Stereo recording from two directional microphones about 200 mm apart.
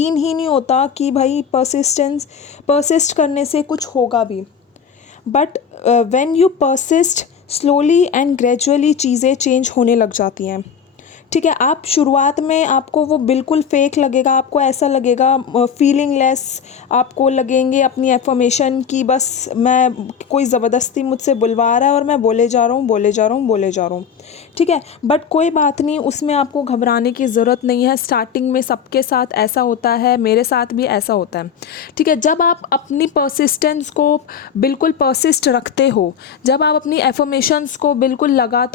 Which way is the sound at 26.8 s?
55° left (ahead or behind).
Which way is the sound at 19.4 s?
35° left (ahead or behind).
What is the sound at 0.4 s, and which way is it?
Speech, 30° left (ahead or behind).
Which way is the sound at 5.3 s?
35° left (ahead or behind).